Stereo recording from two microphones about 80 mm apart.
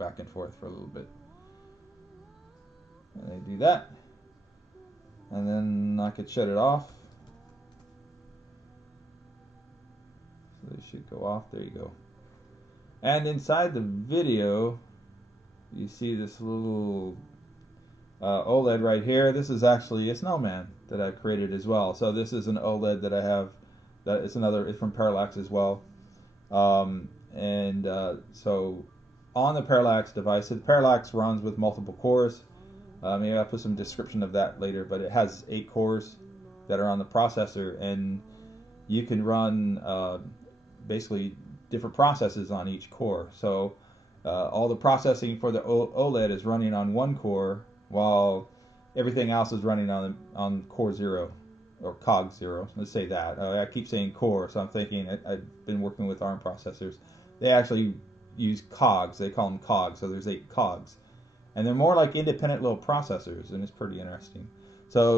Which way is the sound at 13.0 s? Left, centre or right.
Left.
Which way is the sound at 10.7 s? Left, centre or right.
Left.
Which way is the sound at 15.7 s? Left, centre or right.
Left.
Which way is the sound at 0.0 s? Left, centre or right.
Left.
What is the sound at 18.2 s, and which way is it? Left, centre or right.
Speech, left.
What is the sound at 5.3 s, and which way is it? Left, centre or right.
Speech, left.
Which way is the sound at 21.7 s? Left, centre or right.
Left.